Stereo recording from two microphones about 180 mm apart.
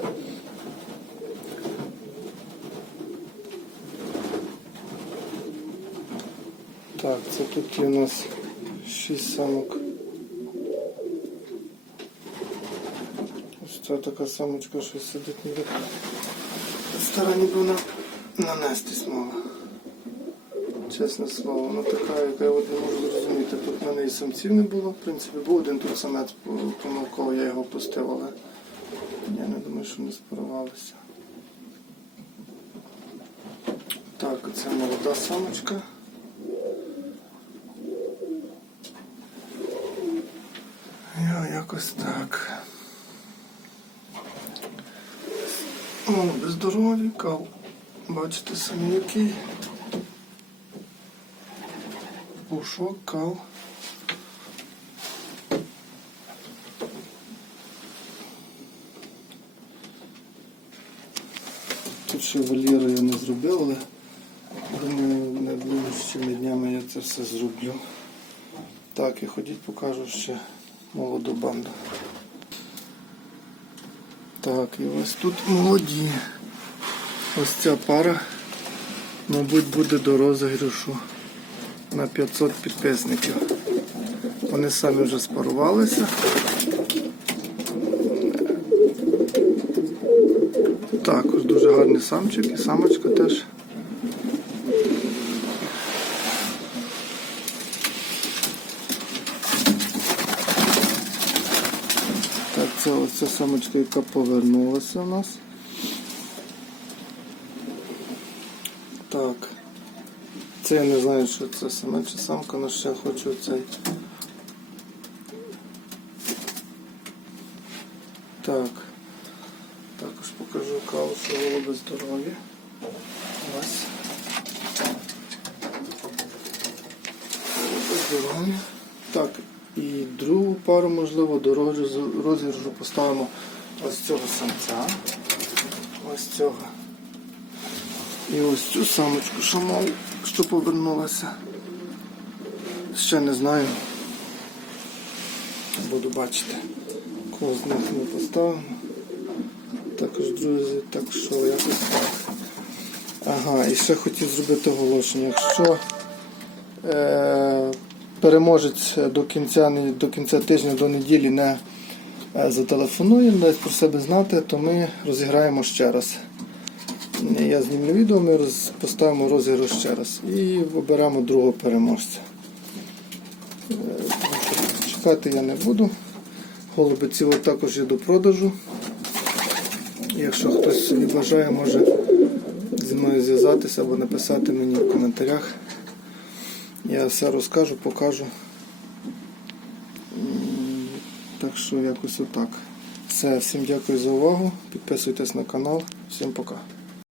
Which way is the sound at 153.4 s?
50° left (ahead or behind).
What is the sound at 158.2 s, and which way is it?
Speech, 30° left (ahead or behind).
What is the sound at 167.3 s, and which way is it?
Speech, 45° left (ahead or behind).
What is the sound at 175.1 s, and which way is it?
Speech, 40° left (ahead or behind).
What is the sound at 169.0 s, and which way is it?
Speech, 50° left (ahead or behind).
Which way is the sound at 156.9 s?
25° left (ahead or behind).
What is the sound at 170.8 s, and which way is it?
Speech, 45° left (ahead or behind).